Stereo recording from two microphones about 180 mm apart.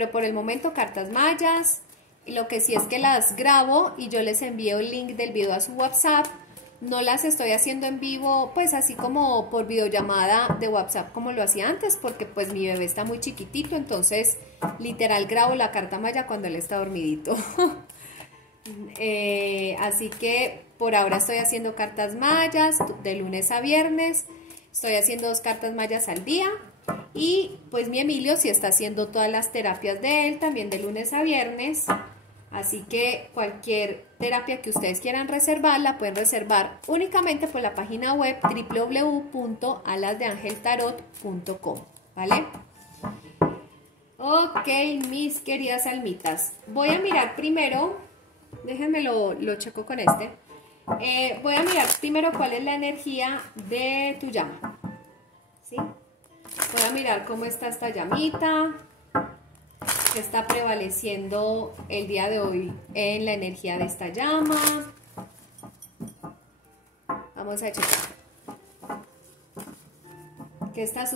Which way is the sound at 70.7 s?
40° left (ahead or behind).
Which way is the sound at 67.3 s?
45° left (ahead or behind).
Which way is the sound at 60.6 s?
40° left (ahead or behind).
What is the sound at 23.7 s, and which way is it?
A woman's voice, 45° left (ahead or behind).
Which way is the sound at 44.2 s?
40° left (ahead or behind).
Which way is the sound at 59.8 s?
10° left (ahead or behind).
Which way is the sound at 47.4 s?
45° left (ahead or behind).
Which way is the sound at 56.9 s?
40° left (ahead or behind).